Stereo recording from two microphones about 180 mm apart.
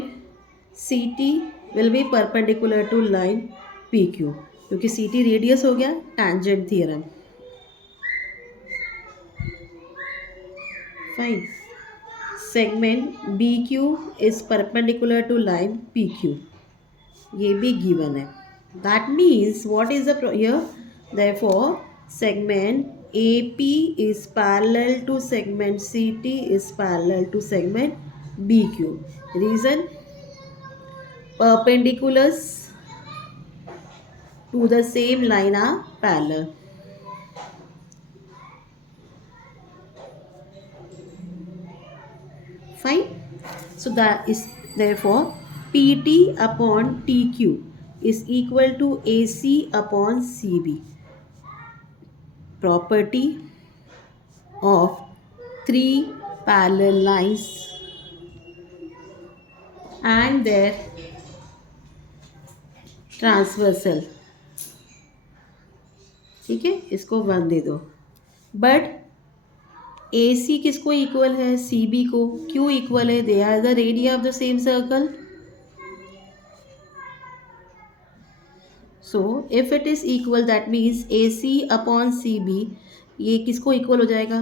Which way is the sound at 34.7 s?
60° left (ahead or behind).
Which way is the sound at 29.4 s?
60° left (ahead or behind).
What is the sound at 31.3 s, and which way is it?
A woman's voice, 60° left (ahead or behind).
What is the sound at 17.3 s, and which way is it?
Speech, 55° left (ahead or behind).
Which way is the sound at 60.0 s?
60° left (ahead or behind).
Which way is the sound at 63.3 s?
55° left (ahead or behind).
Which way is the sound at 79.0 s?
60° left (ahead or behind).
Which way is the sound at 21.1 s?
60° left (ahead or behind).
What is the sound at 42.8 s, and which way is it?
Speech, 60° left (ahead or behind).